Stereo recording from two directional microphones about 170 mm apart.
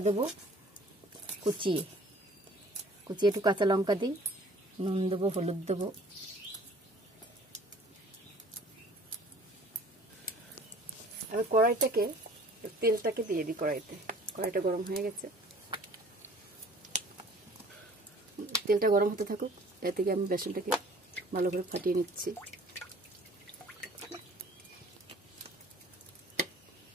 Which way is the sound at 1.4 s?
30° right (ahead or behind).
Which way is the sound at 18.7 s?
60° right (ahead or behind).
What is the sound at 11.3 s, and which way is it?
Speech, 55° right (ahead or behind).